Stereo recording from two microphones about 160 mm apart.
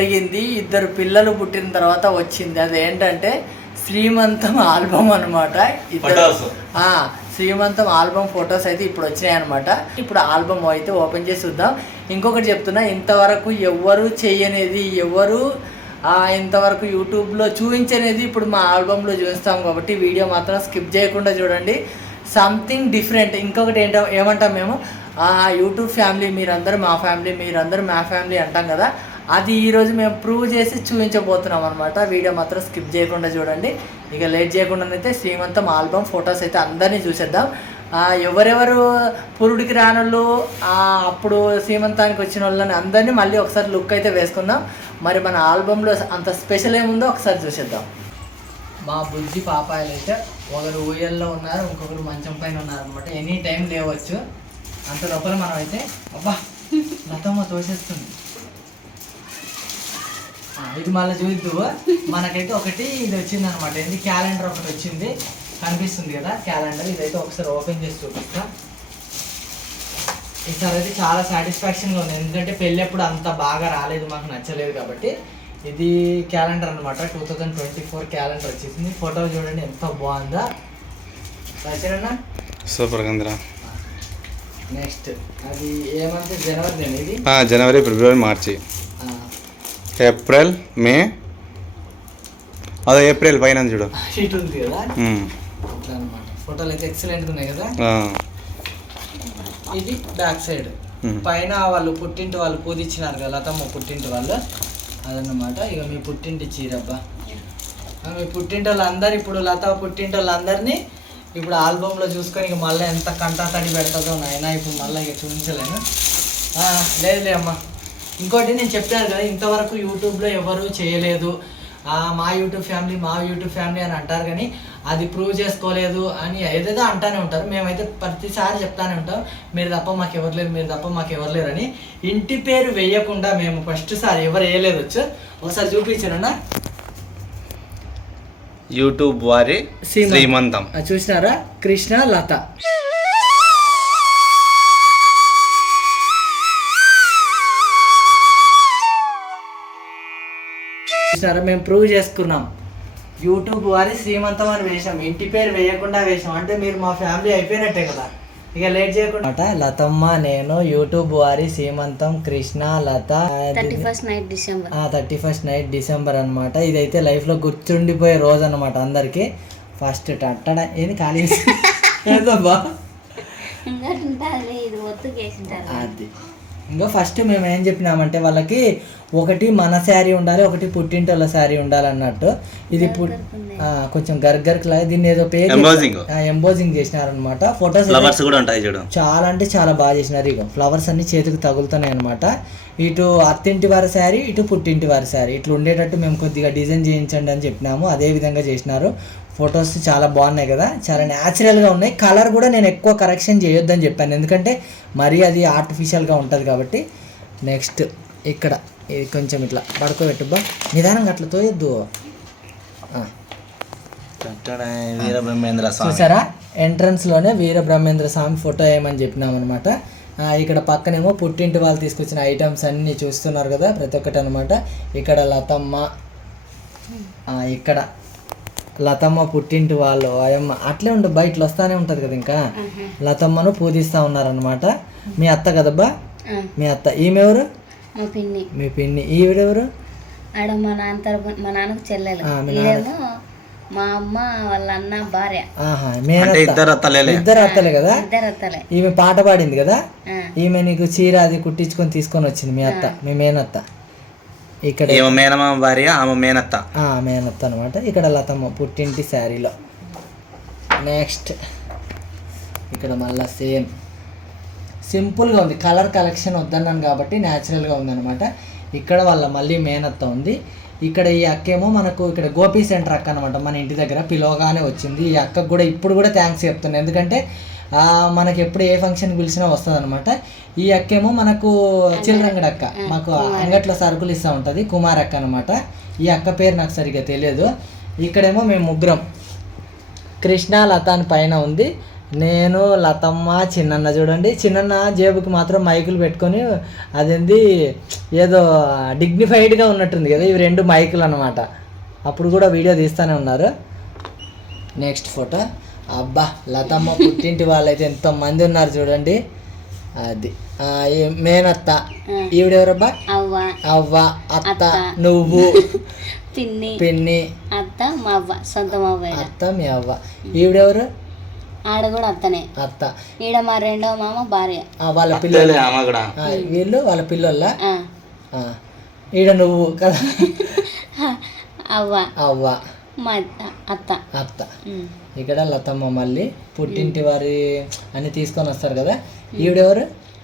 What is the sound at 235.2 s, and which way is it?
Speech, 55° left (ahead or behind).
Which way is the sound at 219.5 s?
50° left (ahead or behind).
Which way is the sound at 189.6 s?
55° left (ahead or behind).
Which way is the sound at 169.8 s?
65° left (ahead or behind).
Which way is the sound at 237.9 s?
85° right.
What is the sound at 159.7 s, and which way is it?
Speech, 45° left (ahead or behind).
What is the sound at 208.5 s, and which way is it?
Speech, 90° left.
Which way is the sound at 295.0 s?
35° left (ahead or behind).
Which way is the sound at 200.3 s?
90° left.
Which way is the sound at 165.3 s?
70° left (ahead or behind).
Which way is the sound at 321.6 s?
35° right (ahead or behind).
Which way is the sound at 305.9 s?
65° left (ahead or behind).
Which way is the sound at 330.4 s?
30° right (ahead or behind).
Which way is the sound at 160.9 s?
50° left (ahead or behind).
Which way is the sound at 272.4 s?
70° left (ahead or behind).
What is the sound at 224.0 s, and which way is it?
Speech, 75° left (ahead or behind).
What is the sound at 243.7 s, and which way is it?
A woman's voice, 90° right.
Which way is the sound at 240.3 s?
85° right.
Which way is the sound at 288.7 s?
40° left (ahead or behind).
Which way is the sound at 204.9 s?
90° left.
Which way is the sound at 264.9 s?
60° left (ahead or behind).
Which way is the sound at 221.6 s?
45° left (ahead or behind).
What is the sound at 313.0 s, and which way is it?
Speech, 50° right (ahead or behind).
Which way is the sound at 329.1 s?
70° left (ahead or behind).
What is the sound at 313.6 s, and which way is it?
Speech, 65° left (ahead or behind).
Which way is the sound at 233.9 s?
40° left (ahead or behind).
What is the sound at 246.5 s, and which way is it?
Speech, 10° right (ahead or behind).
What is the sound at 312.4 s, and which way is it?
Speech, 55° left (ahead or behind).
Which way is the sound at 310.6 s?
65° left (ahead or behind).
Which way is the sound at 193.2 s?
90° left.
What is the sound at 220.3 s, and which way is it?
Speech, 85° left.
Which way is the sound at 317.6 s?
45° right (ahead or behind).